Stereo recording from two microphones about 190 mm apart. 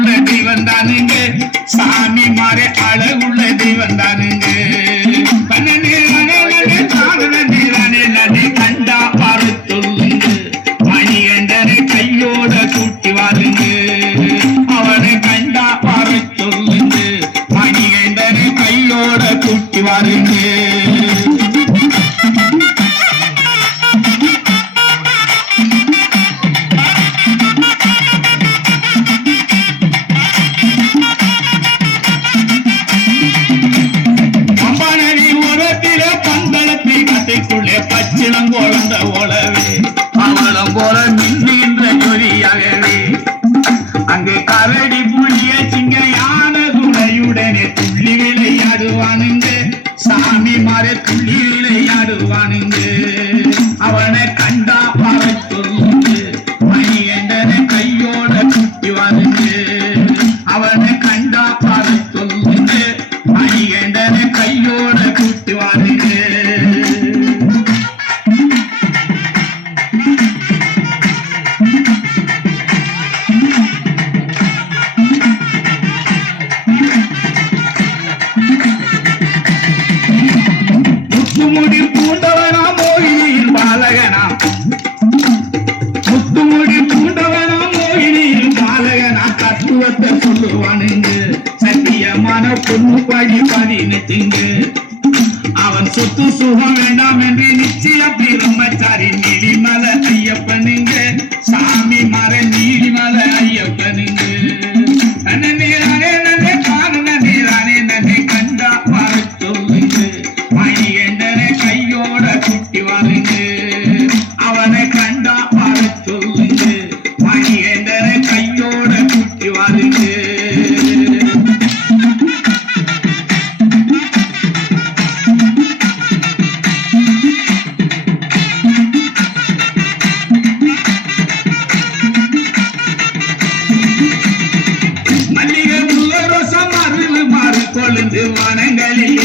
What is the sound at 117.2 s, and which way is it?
Music, 75° right (ahead or behind).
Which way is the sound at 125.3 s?
75° right (ahead or behind).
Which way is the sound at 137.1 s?
75° right (ahead or behind).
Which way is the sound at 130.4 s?
80° right.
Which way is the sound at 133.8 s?
75° right (ahead or behind).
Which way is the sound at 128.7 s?
70° right (ahead or behind).